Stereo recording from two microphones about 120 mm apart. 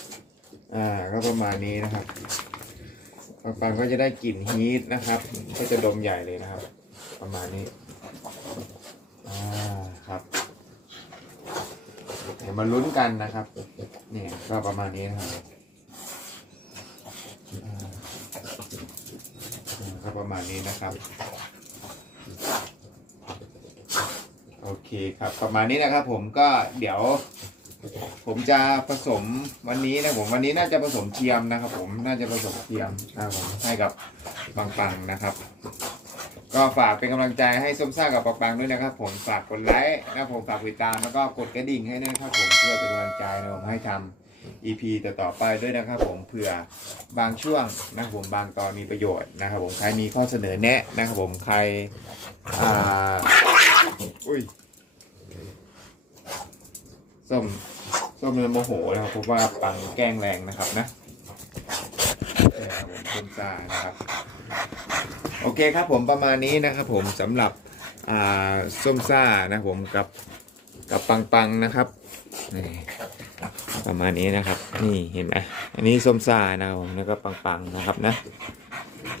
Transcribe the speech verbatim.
อ่าก็ประมาณนี้นะครับปังๆก็จะได้กลิ่นฮีทนะครับก็จะดมใหญ่เลยนะครับประมาณนี้อ่าครับเดี๋ยวมาลุ้นกันนะครับเนี่ยก็ประมาณนี้นะครับก็ประมาณนี้นะครับโอเคครับประมาณนี้นะครับผมก็เดี๋ยวผมจะผสมวันนี้นะผมวันนี้น่าจะผสมเทียมนะครับผมน่าจะผสมเทียมนะครับผมให้กับปังๆนะครับก็ฝากเป็นกำลังใจให้ส้มซ่ากับปังๆด้วยนะครับผมฝากกดไลค์นะผมฝากติดตามแล้วก็กดกระดิ่งให้ด้วยนะครับผมเพื่อเป็นกำลังใจนะผมให้ทำ อี พี ต่อๆไปด้วยนะครับผมเผื่อบางช่วงนะครับผมบางตอนมีประโยชน์นะครับผมใครมีข้อเสนอแนะนะครับผมใครอ่าอุ้ยส้มส้มเนื้อโมโหนะครับเพราะว่าปังแกล้งแรงนะครับนะผมส้มซ่านะครับโอเคครับผมประมาณนี้นะครับผมสำหรับอ่าส้มซ่านะผมกับกับปังๆนะครับนี่ประมาณนี้นะครับนี่เห็นไหมอันนี้ส้มซ่านะครับผมแล้วก็ปังๆนะครับนะ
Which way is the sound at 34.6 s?
90° left.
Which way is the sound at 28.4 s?
65° left (ahead or behind).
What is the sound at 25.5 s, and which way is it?
Speech, 60° left (ahead or behind).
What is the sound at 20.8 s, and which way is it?
Speech, 90° left.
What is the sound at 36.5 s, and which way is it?
Speech, 75° left (ahead or behind).